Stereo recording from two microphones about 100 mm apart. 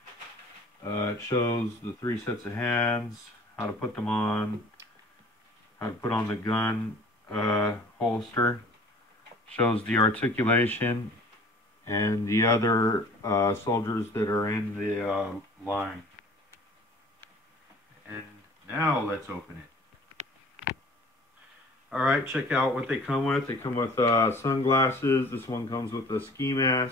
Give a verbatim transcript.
Uh, it shows the three sets of hands, how to put them on, how to put on the gun uh, holster. Shows the articulation and the other uh, soldiers that are in the uh, line. And now let's open it. All right, check out what they come with. They come with uh, sunglasses. This one comes with a ski mask.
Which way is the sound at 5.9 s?
20° left (ahead or behind).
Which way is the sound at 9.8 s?
15° left (ahead or behind).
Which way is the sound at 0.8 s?
35° left (ahead or behind).